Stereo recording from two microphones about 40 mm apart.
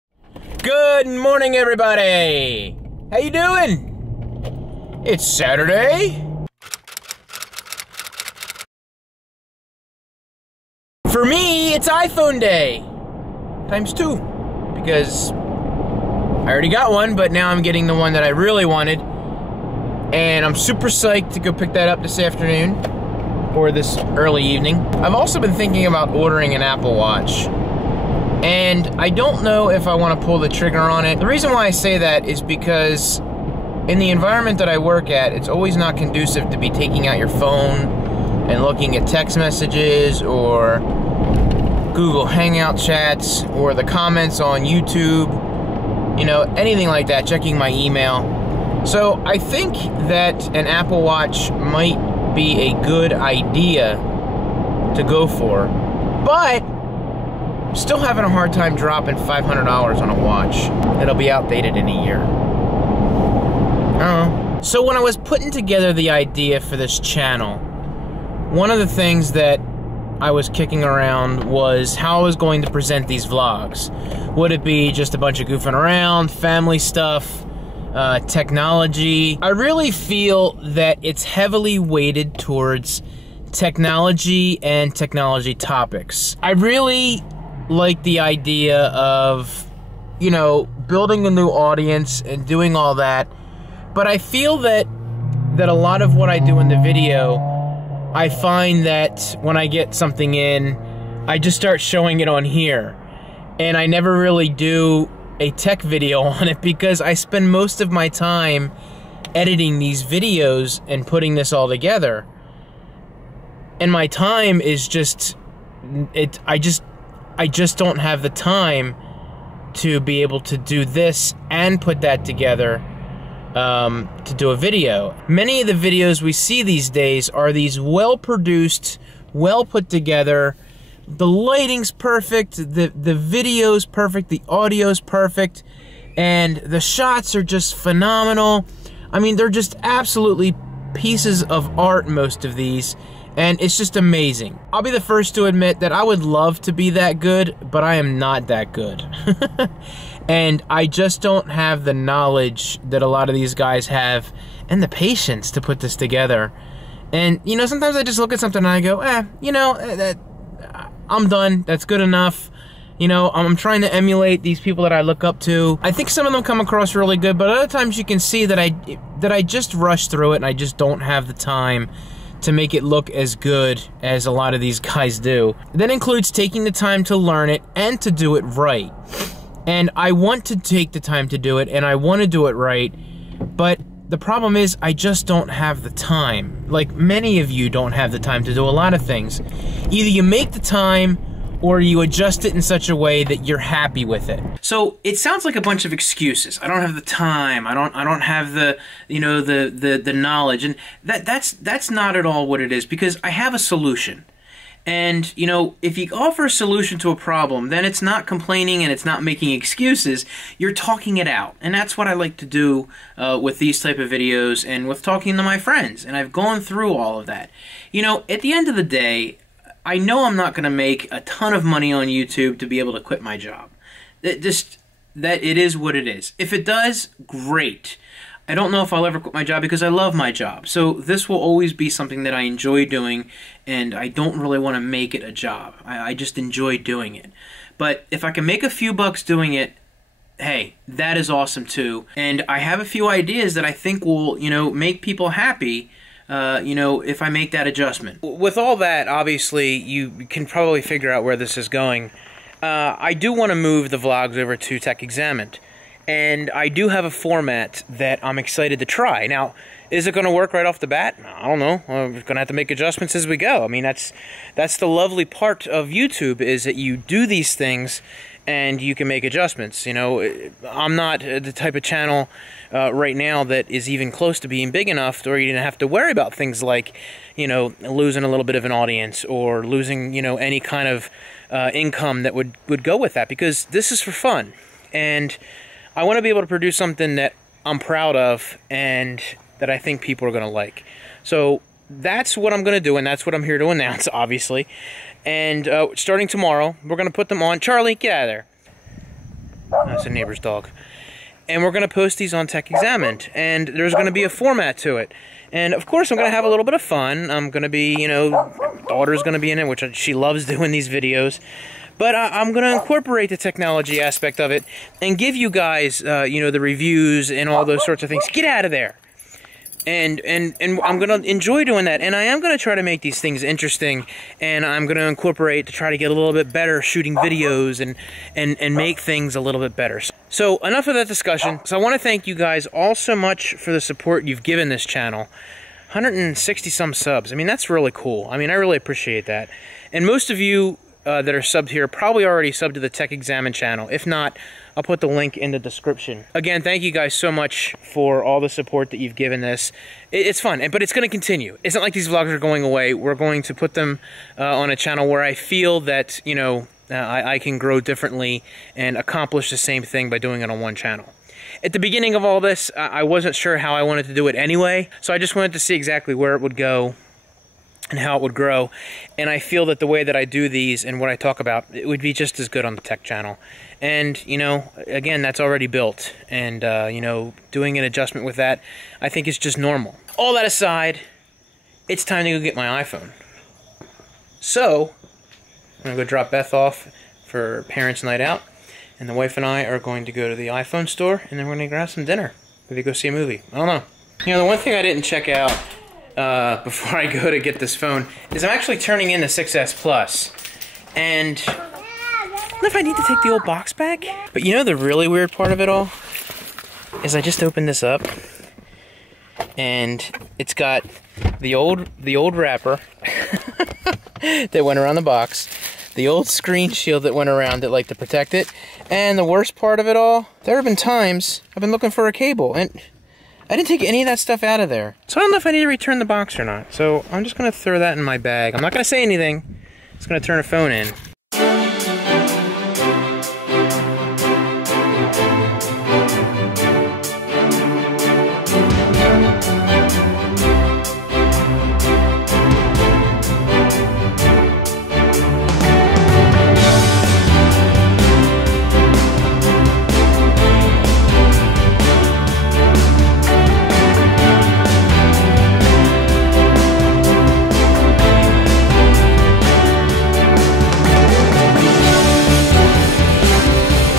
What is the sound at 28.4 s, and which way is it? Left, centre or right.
Speech, centre.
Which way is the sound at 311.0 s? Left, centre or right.
Left.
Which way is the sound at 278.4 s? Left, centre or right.
Centre.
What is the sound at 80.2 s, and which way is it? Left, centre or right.
Speech, centre.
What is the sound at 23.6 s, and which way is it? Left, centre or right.
Speech, centre.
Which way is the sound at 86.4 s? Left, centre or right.
Centre.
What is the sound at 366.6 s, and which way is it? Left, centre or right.
Speech, centre.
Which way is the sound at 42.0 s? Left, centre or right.
Centre.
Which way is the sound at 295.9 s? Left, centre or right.
Centre.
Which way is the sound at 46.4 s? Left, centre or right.
Centre.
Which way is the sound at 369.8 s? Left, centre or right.
Centre.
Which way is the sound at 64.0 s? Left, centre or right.
Centre.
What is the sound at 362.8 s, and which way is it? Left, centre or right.
Speech, centre.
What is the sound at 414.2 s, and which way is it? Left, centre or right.
Speech, centre.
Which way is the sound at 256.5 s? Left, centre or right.
Centre.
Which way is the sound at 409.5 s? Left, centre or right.
Centre.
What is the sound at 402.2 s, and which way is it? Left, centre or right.
Children playing, right.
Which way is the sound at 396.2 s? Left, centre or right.
Centre.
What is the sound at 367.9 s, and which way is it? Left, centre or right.
Speech, centre.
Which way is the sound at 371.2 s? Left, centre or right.
Centre.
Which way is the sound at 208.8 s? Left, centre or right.
Centre.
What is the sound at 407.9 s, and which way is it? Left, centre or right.
Speech, right.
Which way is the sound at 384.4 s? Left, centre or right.
Centre.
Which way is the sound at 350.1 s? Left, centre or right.
Centre.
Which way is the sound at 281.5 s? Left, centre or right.
Centre.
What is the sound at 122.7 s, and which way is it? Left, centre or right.
Speech, centre.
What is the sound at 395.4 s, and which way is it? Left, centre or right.
Speech, centre.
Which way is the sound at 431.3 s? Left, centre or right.
Centre.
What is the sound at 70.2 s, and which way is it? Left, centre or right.
Speech, centre.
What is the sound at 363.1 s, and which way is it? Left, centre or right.
Speech, centre.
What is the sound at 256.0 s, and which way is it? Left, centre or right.
Speech, centre.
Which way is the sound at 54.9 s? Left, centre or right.
Centre.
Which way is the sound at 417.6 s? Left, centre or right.
Centre.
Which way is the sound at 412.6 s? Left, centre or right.
Right.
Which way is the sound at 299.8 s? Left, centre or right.
Centre.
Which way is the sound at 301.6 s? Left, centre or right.
Centre.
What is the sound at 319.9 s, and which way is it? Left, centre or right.
Speech, centre.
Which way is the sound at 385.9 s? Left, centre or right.
Centre.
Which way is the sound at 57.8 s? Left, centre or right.
Centre.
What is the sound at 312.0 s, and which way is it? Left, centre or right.
Speech, centre.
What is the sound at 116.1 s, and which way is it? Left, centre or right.
Speech, centre.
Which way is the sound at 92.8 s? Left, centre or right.
Centre.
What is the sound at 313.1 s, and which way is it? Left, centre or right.
Speech, centre.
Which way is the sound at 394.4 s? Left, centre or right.
Centre.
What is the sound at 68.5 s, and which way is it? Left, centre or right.
Speech, centre.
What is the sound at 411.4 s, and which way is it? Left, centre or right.
Speech, left.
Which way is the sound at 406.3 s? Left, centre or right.
Right.